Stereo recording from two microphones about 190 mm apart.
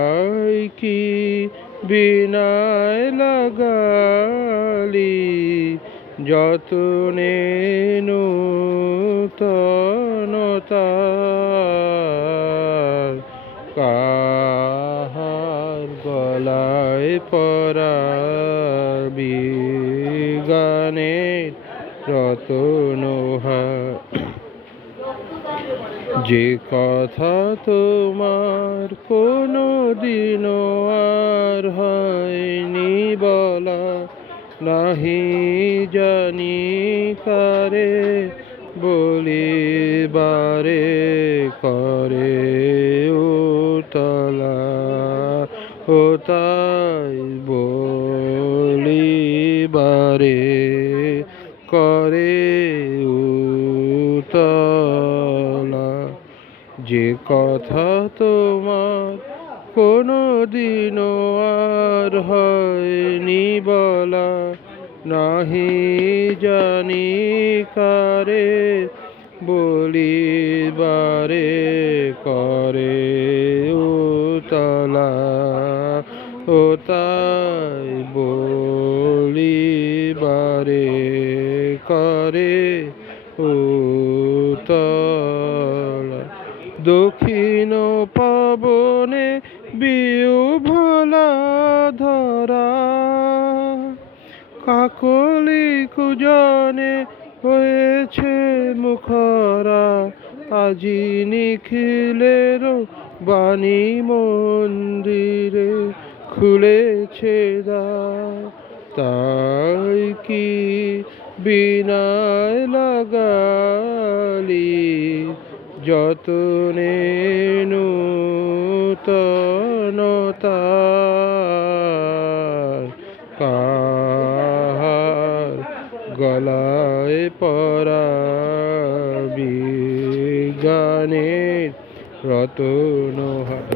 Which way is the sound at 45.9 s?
45° left (ahead or behind).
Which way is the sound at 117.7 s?
40° left (ahead or behind).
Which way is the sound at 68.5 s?
45° left (ahead or behind).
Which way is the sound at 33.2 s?
30° left (ahead or behind).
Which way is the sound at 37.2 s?
40° left (ahead or behind).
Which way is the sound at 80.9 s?
10° left (ahead or behind).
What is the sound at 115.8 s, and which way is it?
Speech, 35° left (ahead or behind).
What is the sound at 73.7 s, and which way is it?
Mantra, 40° left (ahead or behind).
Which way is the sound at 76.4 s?
45° left (ahead or behind).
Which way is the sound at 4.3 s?
55° left (ahead or behind).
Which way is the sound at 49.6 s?
55° left (ahead or behind).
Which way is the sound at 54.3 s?
50° left (ahead or behind).